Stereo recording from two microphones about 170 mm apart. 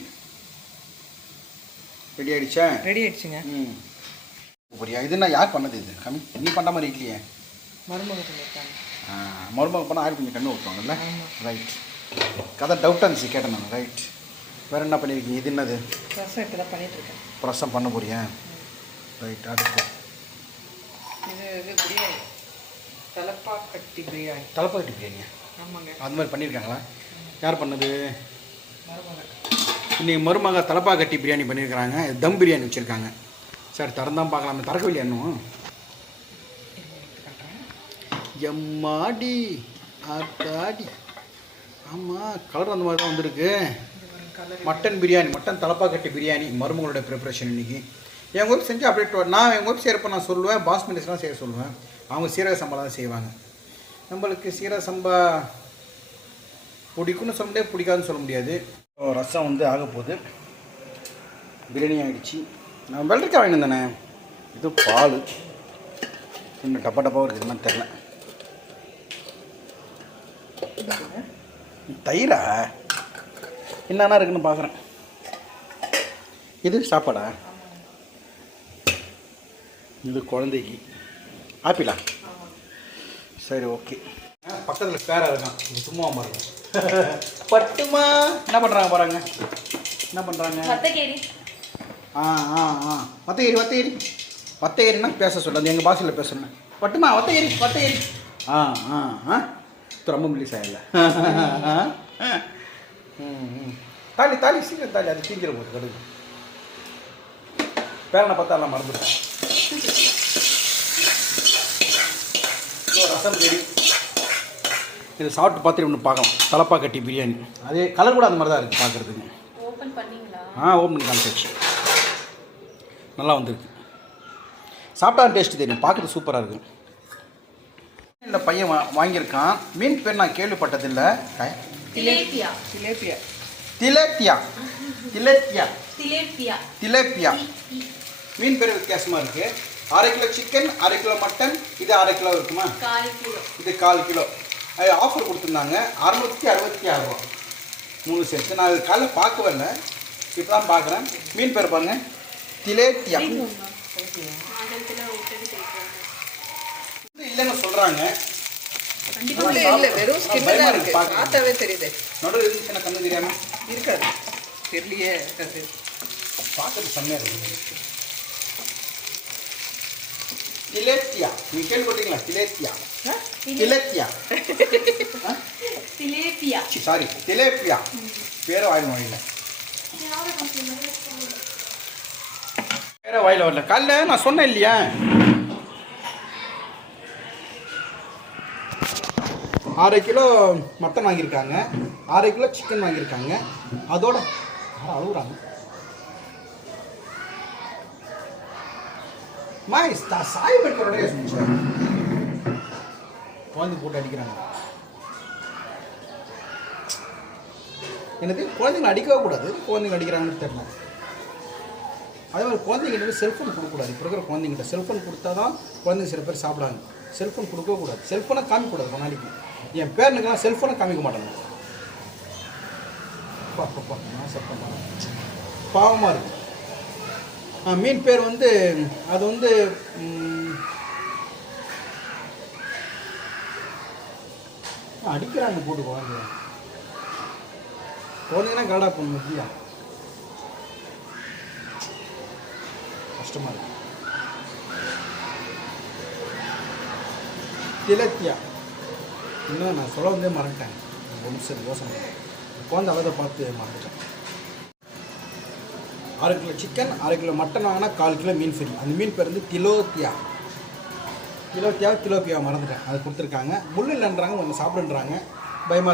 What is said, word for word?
Ready ஆயிடுச்சா? Ready ஆயிடுச்சுங்க. ம் புரியா? இது நான் யார் பண்ணது? இது கம்மி நீ பண்ணுற மாதிரி இல்லையே. மருமக பண்ணியிருக்காங்க. ஆ மருமக பண்ணால் ஆயில் கொஞ்சம் கண்ணு ஊற்றுவாங்கல்ல. ரைட். கதை டவுட்டாக இருந்துச்சு கேட்டேன் நான். ரைட். வேறு என்ன பண்ணியிருக்கீங்க? இது என்னது? ரசம் இப்போ தான் பண்ணிகிட்ருக்கேன். ரசம் பண்ண போறியா? ரைட். அடுத்து இது இது பிரியாணி, தலப்பாக்கட்டி பிரியாணி. தலப்பாக்கட்டி பிரியாணியா? ஆமாங்க. அது மாதிரி பண்ணியிருக்காங்களா? யார் பண்ணது? மருமக. இன்றைக்கி மருமக தலப்பாக்கட்டி பிரியாணி பண்ணியிருக்கிறாங்க. தம் பிரியாணி வச்சுருக்காங்க. சார் திறந்தான் பார்க்கலாம். திறக்கவில்லையா இன்னும்? எம்மாடி ஆக்காடி. ஆமாம் கலர் அந்த மாதிரி தான் வந்துருக்கு. Mutton biryani, mutton Thalappakatti biryani மருமகளோட preparation இன்றைக்கி. என் ஒய்ஃப் செஞ்சு அப்படியே நான் எங்கள் ஒய்ஃப் செய்கிறப்ப நான் சொல்லுவேன், பாஸ்மதிஸ்லாம் செய்ய சொல்லுவேன். அவங்க சீரக சம்பா தான் செய்வாங்க. நம்மளுக்கு சீரக சம்பா பிடிக்குன்னு சொல்ல முடியாது, பிடிக்காதுன்னு சொல்ல முடியாது. ரசம் வந்து ஆக போகுது. பிரியாணி ஆகிடுச்சு. நான் வெள்ளரிக்காய் வாங்கினேன் தானே. இது பால் இன்னும் டப்பா டப்பாவும் இருக்குது. என்னன்னு தெரில. தயிரா என்னன்னா இருக்குன்னு பார்க்குறேன். இது சாப்பாடா? இது குழந்தைக்கு ஆப்பிளா? சரி ஓகே. பக்கத்தில் பேராக இருக்கான். இது சும்மா பாருங்க. பட்டுமா என்ன பண்ணுறாங்க பாருங்க. என்ன பண்ணுறாங்க? வத்தக்கேரி. ஆ ஆ ஆ வத்தக்கேரி வத்தக்கேரி வத்தக்கேரின்னா பேச சொல்ல. அது எங்கள் பாஷையில் பேச சொன்னேன். பட்டுமா வத்தக்கேரி வத்தக்கேரி. ஆ ஆ ஆ ரொம்ப மில்லிஸ் ஆகல. ம் ம் தாலி தாலி சீக்கிரம் தாலி. அது தீஞ்சிட போகுது கடுகு. பேரனை பார்த்தா எல்லாம் மறந்துட்டேன். ரசம் ரெடி. இதை சாப்பிட்டு பார்த்துட்டு ஒன்று பார்க்கலாம். தலப்பாக்கட்டி பிரியாணி. அதே கலர் கூட அந்த மாதிரி தான் இருக்குது பார்க்குறதுக்கு. ஓப்பன் பண்ணிங்களா? ஆ ஓப்பன் பண்ணி காமிச்சாச்சு. நல்லா வந்துருக்கு. சாப்பிட்டா டேஸ்ட்டு தெரியும். பார்க்குறது சூப்பராக இருக்குது. இந்த பையன் வா வாங்கியிருக்கான். மீன் பேர் நான் கேள்விப்பட்டதில்லை. திலேப்பியா திலேப்பியா திலேப்பியா திலேப்பியா திலேப்பியா திலேப்பியா மீன் பேர் வித்தியாசமாக இருக்குது. அரை கிலோ சிக்கன், அரை கிலோ மட்டன். இது அரை கிலோ இருக்குமா? கால் கிலோ. இது கால் கிலோ. அது ஆஃபர் கொடுத்துருந்தாங்க. அறுநூற்றி அறுபத்தி ஆறு ரூபா மூணு சேர்த்து. நான் அது காலையில் பார்க்கவே இல்லை, இப்போ தான் பார்க்குறேன். மீன் பேர் பாருங்க, திலேப்பியா. இல்லைன்னு சொல்கிறாங்க. வெறும் பார்த்தாவே தெரியுது. நடுவில் இருந்துச்சுன்னா கண்ணு தெரியாமல் இருக்காது. தெரியலையே. பார்க்கறது செம்மையாக இருக்குது. திலேப்பியா நீங்கள் கேள்விப்பட்டீங்களா? திலேப்பியா திலேப்பியா திலேப்பியா சாரி திலேப்பியா பேரை வாயில் வாயில பேரை வாயில் வரல. காலைல நான் சொன்னேன் இல்லையா? அரை கிலோ மட்டன் வாங்கியிருக்காங்க, அரை கிலோ சிக்கன் வாங்கியிருக்காங்க. அதோட அழுகுறாங்க. Mas tá saindo que eu não sei. Quando போட்டு அடிக்குறாங்க. எனக்கு குழந்தைங்க அடிக்கவே கூடாது. குழந்தைங்க அடிக்கிறாங்கன்னு தெரியல. அதே மாதிரி குழந்தைங்கிட்ட செல்ஃபோன் கொடுக்கக்கூடாது. இப்போ இருக்கிற குழந்தைங்கிட்ட செல்ஃபோன் கொடுத்தா தான் குழந்தைங்க சில பேர் சாப்பிடாங்க. செல்ஃபோன் கொடுக்கவே கூடாது. செல்ஃபோனை காமிக்கக்கூடாது. ஒரு நாளைக்கு என் பேரனுக்கெல்லாம் செல்ஃபோனை காமிக்க மாட்டாங்க. பாப்பா நான் சத்தமாக பாவமாக இருக்குது. மீன் பேர் வந்து அது வந்து அடிக்கிறாங்க போட்டு குழந்தை. குழந்தைங்கன்னா காடா போடணும் இல்லையா? கஷ்டமாக இருக்கு. திலேப்பியா இன்னும் நான் சொல்ல வந்தே மறந்துட்டேன். ஒன்று சரி யோசனை குழந்தை அளவை பார்த்து மறந்துட்டேன். அரை கிலோ சிக்கன், அரை கிலோ மட்டன் வாங்கினா கால் கிலோ மீன் ஃப்ரீ. அந்த மீன் பேர் வந்து திலோப்பியா. திலோப்பியா திலோப்பியா மறந்துட்டேன். அது கொடுத்துருக்காங்க. முள் இல்லைன்றாங்க, கொஞ்சம் சாப்பிடுன்றாங்க. பயமாக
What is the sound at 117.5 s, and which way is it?
A man's voice, 20° right (ahead or behind).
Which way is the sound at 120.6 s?
5° right (ahead or behind).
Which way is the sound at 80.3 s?
10° right (ahead or behind).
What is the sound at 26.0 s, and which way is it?
A man's voice, centre (ahead or behind).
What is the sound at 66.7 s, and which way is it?
Speech, 20° right (ahead or behind).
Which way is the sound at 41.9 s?
Centre (ahead or behind).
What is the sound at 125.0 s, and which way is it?
Cutlery, 15° right (ahead or behind).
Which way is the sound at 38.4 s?
5° right (ahead or behind).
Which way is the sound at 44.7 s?
Centre (ahead or behind).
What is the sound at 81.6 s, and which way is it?
Speech, 10° right (ahead or behind).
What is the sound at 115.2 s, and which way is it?
Cutlery, 5° right (ahead or behind).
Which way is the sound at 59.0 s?
10° right (ahead or behind).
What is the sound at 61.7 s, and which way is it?
Speech, 25° right (ahead or behind).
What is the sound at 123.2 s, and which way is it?
Speech, 5° right (ahead or behind).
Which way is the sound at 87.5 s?
Centre (ahead or behind).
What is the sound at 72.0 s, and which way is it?
Speech, 20° right (ahead or behind).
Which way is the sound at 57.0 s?
5° left (ahead or behind).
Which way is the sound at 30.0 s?
Centre (ahead or behind).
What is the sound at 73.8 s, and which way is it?
Speech, 30° right (ahead or behind).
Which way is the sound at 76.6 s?
30° right (ahead or behind).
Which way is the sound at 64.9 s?
25° right (ahead or behind).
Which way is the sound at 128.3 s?
10° left (ahead or behind).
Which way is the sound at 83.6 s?
5° right (ahead or behind).